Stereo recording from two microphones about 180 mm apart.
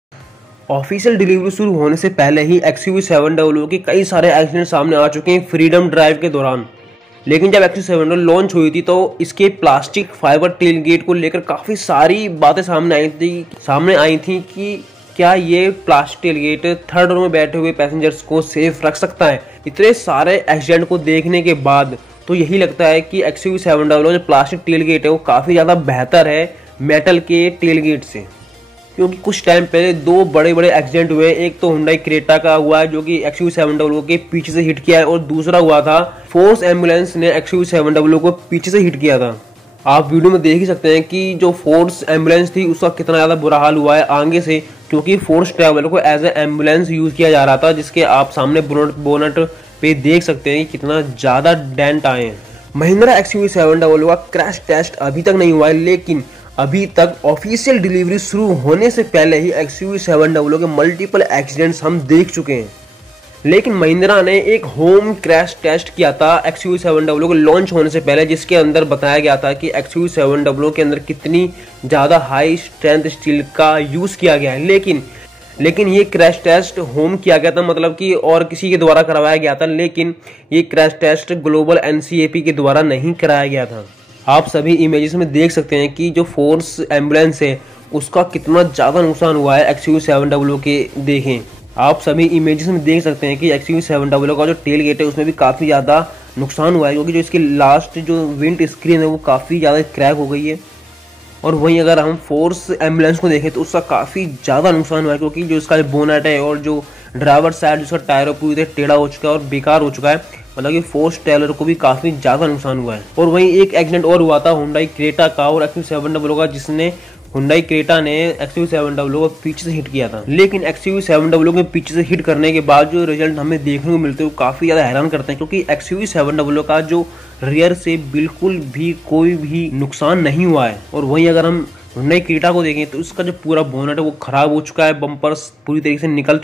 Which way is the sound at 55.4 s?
Centre (ahead or behind).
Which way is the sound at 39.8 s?
Centre (ahead or behind).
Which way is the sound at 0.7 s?
5° right (ahead or behind).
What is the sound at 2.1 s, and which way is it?
A man's voice, 15° right (ahead or behind).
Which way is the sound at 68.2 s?
Centre (ahead or behind).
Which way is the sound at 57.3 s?
Centre (ahead or behind).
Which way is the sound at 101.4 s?
5° left (ahead or behind).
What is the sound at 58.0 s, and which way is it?
A man's voice, 15° right (ahead or behind).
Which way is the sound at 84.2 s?
5° left (ahead or behind).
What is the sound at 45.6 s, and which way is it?
A man's voice, 5° left (ahead or behind).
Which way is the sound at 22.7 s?
5° right (ahead or behind).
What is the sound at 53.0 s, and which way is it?
Speech, 15° right (ahead or behind).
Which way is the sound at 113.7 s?
Centre (ahead or behind).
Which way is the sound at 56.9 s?
20° right (ahead or behind).